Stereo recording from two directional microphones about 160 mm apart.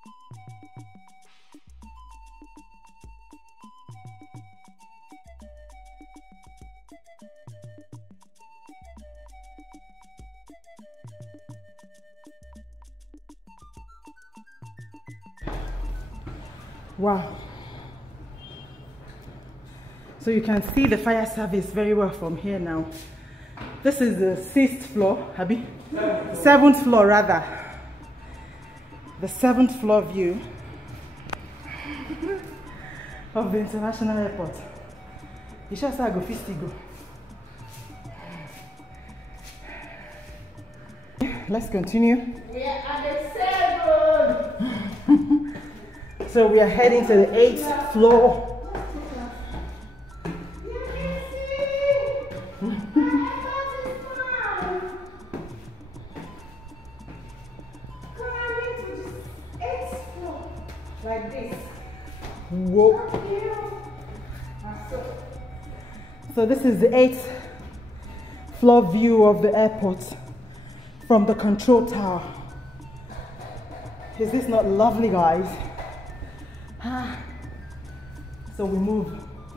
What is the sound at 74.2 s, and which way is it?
Speech, 25° left (ahead or behind).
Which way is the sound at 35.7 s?
5° left (ahead or behind).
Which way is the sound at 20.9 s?
Centre (ahead or behind).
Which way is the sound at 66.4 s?
20° left (ahead or behind).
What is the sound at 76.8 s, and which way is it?
Music, 15° left (ahead or behind).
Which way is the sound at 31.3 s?
35° left (ahead or behind).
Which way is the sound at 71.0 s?
25° left (ahead or behind).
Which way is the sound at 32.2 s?
Centre (ahead or behind).